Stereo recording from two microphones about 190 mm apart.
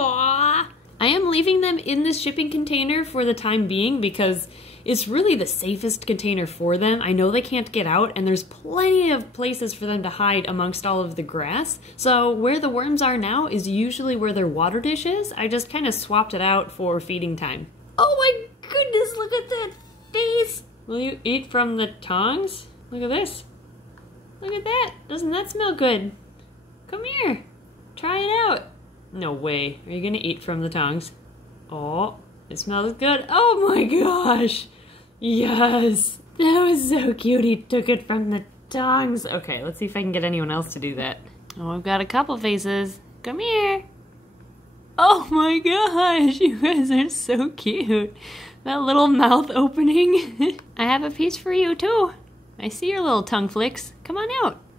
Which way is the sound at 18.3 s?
20° left (ahead or behind).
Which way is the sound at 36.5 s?
25° left (ahead or behind).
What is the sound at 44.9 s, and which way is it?
A woman's voice, centre (ahead or behind).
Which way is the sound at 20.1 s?
20° left (ahead or behind).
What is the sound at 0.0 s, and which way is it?
A woman's voice, 35° left (ahead or behind).